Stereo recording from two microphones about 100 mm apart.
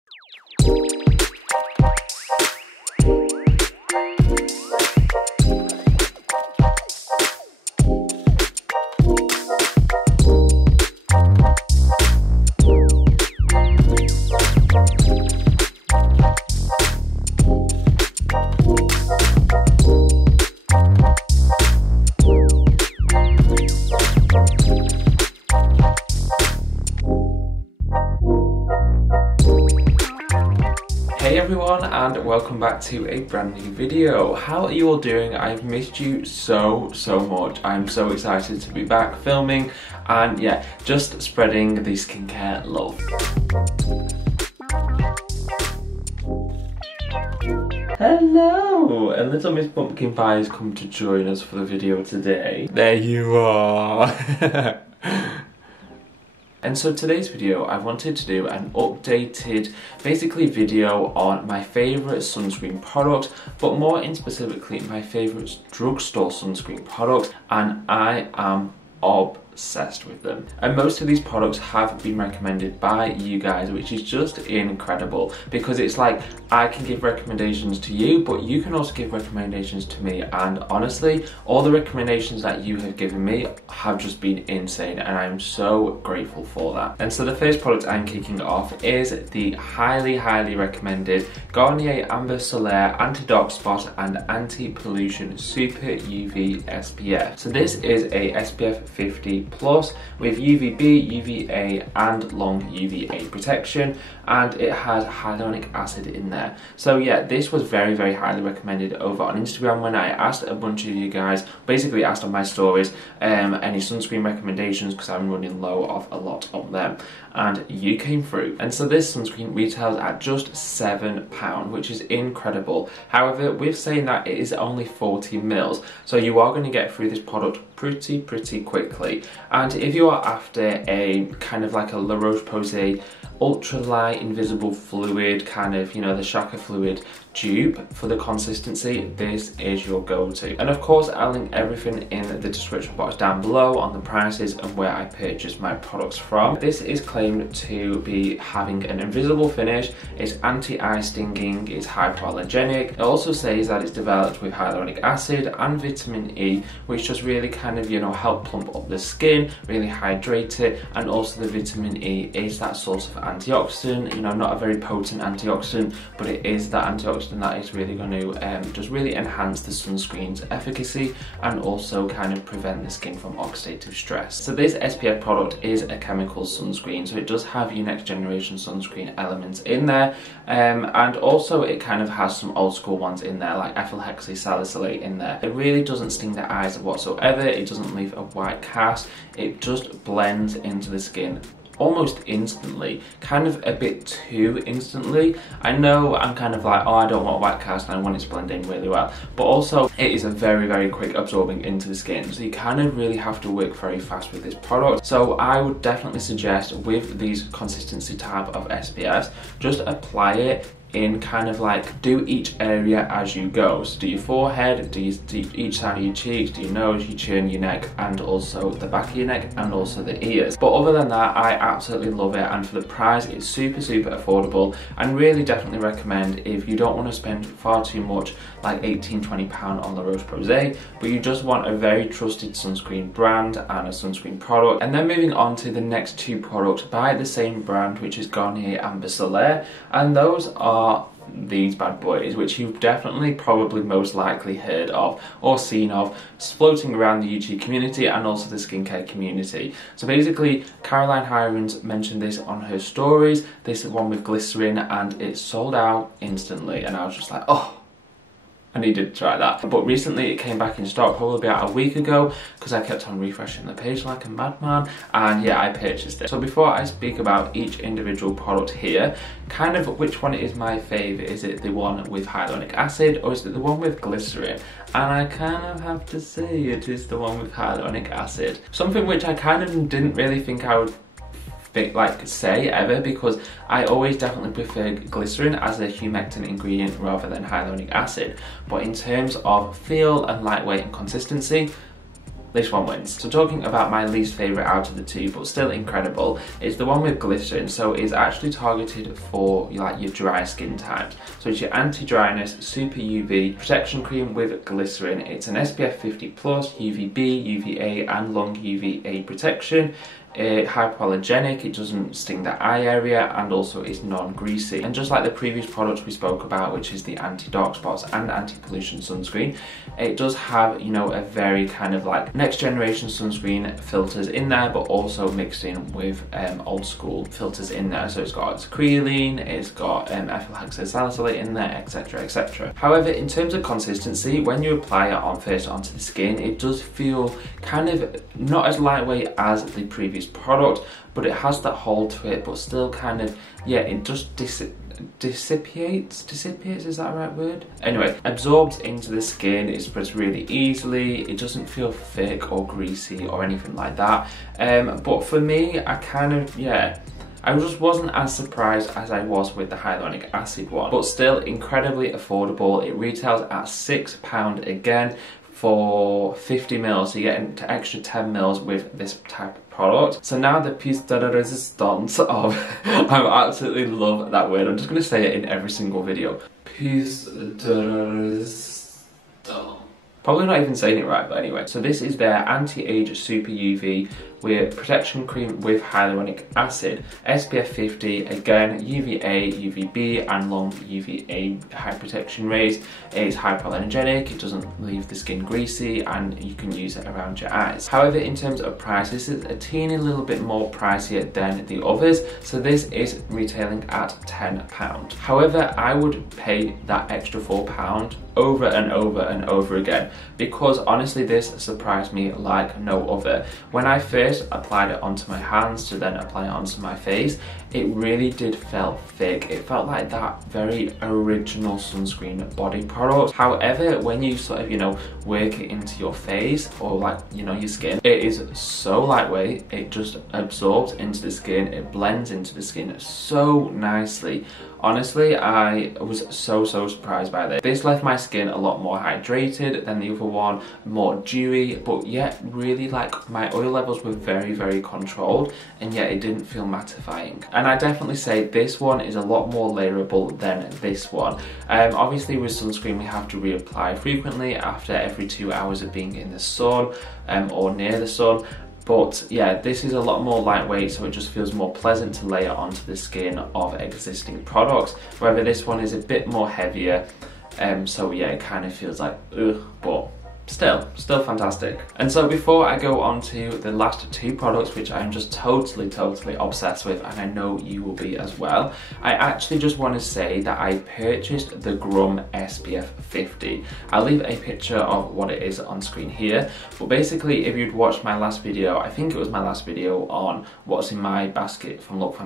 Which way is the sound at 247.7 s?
15° left (ahead or behind).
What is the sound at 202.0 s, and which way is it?
Speech, 15° left (ahead or behind).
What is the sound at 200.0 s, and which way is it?
Speech, 5° left (ahead or behind).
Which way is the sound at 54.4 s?
5° left (ahead or behind).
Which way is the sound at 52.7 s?
5° right (ahead or behind).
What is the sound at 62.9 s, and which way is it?
Speech, centre (ahead or behind).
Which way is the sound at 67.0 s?
10° left (ahead or behind).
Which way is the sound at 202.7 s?
5° left (ahead or behind).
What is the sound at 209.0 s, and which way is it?
Speech, 5° left (ahead or behind).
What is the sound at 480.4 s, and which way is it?
Speech, 5° left (ahead or behind).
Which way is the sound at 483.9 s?
5° left (ahead or behind).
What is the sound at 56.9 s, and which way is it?
Speech, 10° left (ahead or behind).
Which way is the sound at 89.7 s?
5° left (ahead or behind).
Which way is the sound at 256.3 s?
5° left (ahead or behind).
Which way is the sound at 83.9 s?
10° right (ahead or behind).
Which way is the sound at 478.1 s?
5° left (ahead or behind).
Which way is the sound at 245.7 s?
15° left (ahead or behind).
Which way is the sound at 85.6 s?
15° right (ahead or behind).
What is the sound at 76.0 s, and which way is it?
Speech, centre (ahead or behind).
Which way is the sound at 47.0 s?
Centre (ahead or behind).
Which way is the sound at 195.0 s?
5° left (ahead or behind).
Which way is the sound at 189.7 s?
Centre (ahead or behind).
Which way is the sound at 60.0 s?
Centre (ahead or behind).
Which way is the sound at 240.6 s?
15° left (ahead or behind).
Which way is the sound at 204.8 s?
5° left (ahead or behind).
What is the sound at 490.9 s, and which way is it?
Speech, 10° left (ahead or behind).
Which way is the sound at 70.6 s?
10° left (ahead or behind).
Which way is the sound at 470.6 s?
15° left (ahead or behind).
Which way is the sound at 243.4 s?
10° left (ahead or behind).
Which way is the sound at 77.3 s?
5° left (ahead or behind).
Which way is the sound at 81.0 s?
5° left (ahead or behind).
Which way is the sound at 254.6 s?
10° left (ahead or behind).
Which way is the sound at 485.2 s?
5° left (ahead or behind).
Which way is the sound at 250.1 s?
10° left (ahead or behind).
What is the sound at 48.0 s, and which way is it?
Speech, 15° left (ahead or behind).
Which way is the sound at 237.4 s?
15° right (ahead or behind).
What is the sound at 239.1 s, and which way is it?
Speech, 15° right (ahead or behind).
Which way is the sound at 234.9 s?
10° left (ahead or behind).